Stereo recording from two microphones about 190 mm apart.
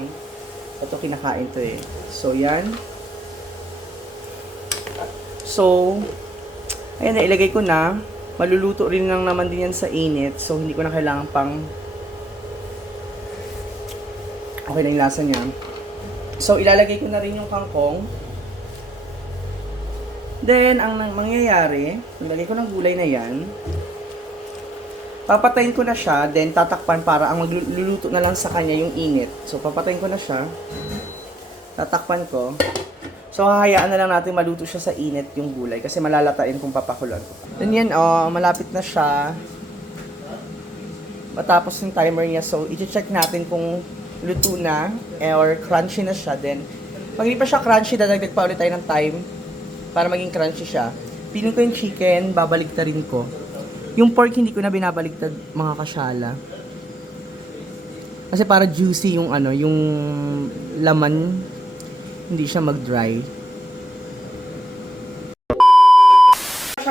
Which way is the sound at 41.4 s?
10° right (ahead or behind).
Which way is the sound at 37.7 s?
5° left (ahead or behind).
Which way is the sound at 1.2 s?
20° right (ahead or behind).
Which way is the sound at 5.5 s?
10° right (ahead or behind).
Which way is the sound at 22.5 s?
30° right (ahead or behind).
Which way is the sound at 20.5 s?
30° right (ahead or behind).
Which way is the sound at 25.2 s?
5° right (ahead or behind).